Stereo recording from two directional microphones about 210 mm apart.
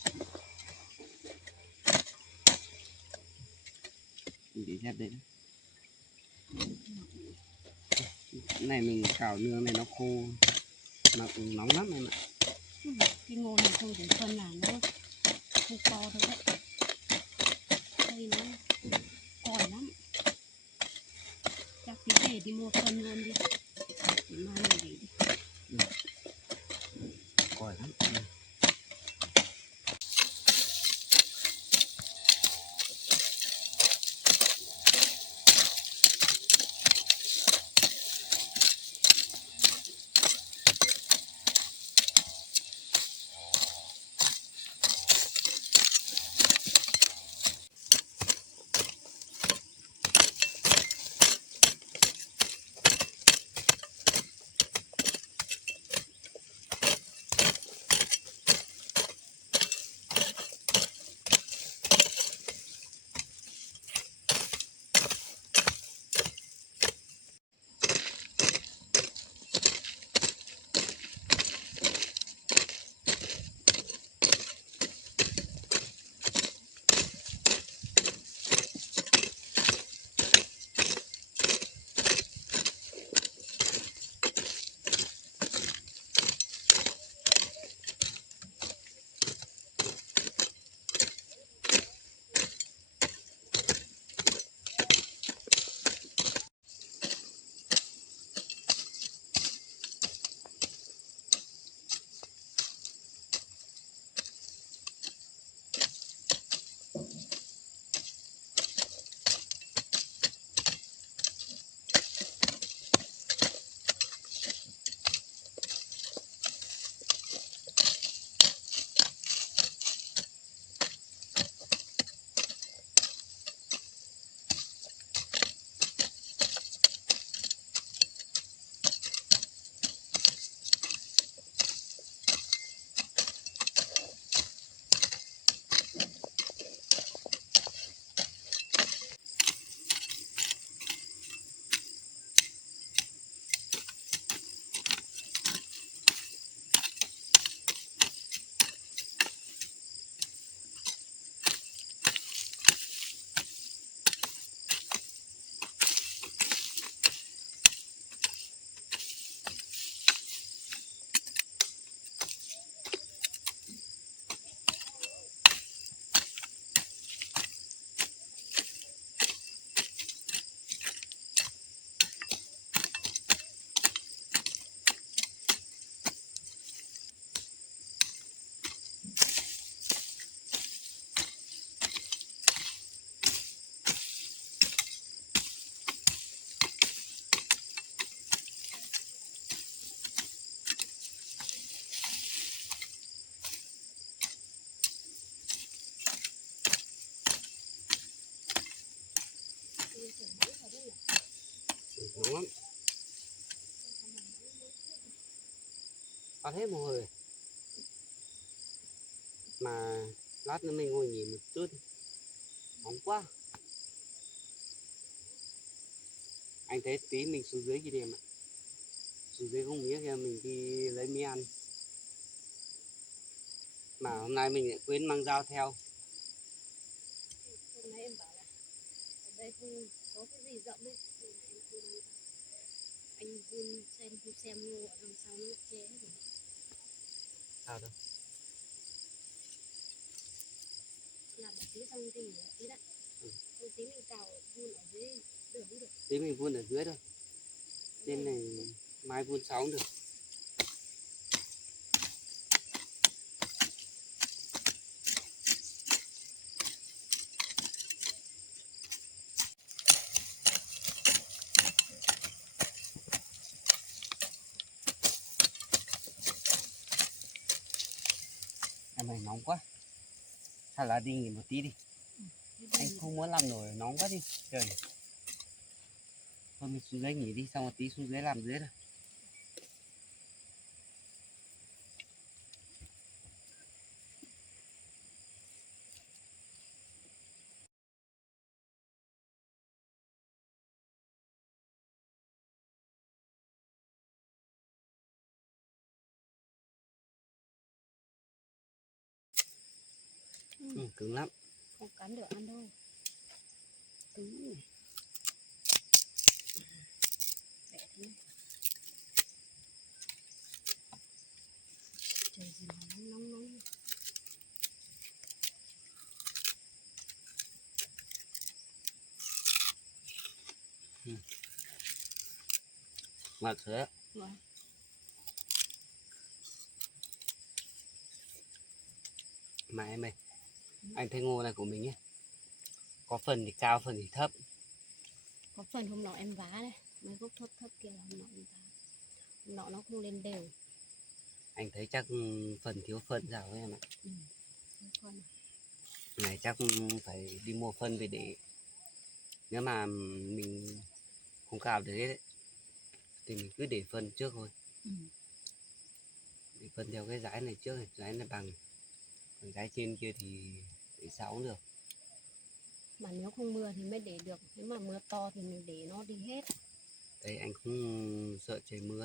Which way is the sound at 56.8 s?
5° left (ahead or behind).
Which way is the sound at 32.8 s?
Centre (ahead or behind).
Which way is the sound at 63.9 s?
Centre (ahead or behind).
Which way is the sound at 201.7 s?
10° right (ahead or behind).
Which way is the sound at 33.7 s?
15° right (ahead or behind).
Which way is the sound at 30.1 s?
10° right (ahead or behind).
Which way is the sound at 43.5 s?
25° right (ahead or behind).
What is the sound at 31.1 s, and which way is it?
Tick-tock, 10° right (ahead or behind).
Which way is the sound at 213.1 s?
5° right (ahead or behind).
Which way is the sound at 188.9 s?
15° right (ahead or behind).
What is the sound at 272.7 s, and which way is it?
Speech, 15° right (ahead or behind).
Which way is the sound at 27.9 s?
20° left (ahead or behind).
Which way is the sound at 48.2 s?
10° left (ahead or behind).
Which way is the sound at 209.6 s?
10° right (ahead or behind).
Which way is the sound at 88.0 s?
20° left (ahead or behind).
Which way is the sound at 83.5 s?
15° left (ahead or behind).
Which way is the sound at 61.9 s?
25° left (ahead or behind).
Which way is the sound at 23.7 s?
15° left (ahead or behind).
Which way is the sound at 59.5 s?
25° left (ahead or behind).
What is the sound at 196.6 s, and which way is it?
Keys jangling, 10° right (ahead or behind).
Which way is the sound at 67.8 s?
5° right (ahead or behind).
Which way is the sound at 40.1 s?
20° right (ahead or behind).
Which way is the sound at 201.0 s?
5° right (ahead or behind).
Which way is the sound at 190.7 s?
Centre (ahead or behind).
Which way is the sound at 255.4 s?
15° right (ahead or behind).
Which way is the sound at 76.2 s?
Centre (ahead or behind).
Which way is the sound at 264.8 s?
10° right (ahead or behind).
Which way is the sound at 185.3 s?
10° right (ahead or behind).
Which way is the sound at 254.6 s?
10° right (ahead or behind).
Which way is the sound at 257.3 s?
Centre (ahead or behind).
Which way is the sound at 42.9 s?
25° right (ahead or behind).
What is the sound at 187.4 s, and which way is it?
Tick-tock, 10° right (ahead or behind).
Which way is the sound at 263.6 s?
5° right (ahead or behind).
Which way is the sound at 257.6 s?
15° right (ahead or behind).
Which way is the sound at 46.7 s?
20° right (ahead or behind).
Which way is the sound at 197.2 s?
10° right (ahead or behind).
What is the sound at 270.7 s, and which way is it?
Speech, 5° right (ahead or behind).